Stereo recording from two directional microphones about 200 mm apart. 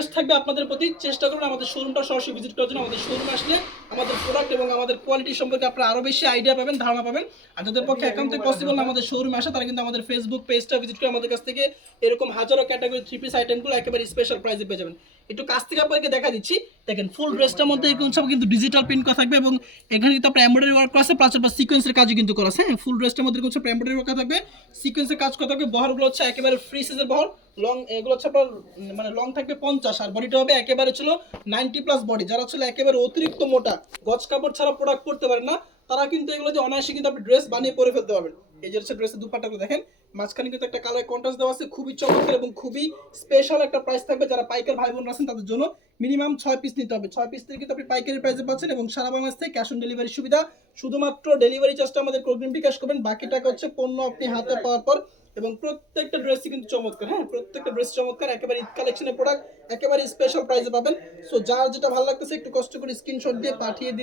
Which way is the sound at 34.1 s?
35° right (ahead or behind).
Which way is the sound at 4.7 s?
45° right (ahead or behind).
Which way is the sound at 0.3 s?
35° right (ahead or behind).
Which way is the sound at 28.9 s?
75° right (ahead or behind).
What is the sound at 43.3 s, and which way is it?
A woman's voice, 40° right (ahead or behind).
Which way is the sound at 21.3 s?
70° right (ahead or behind).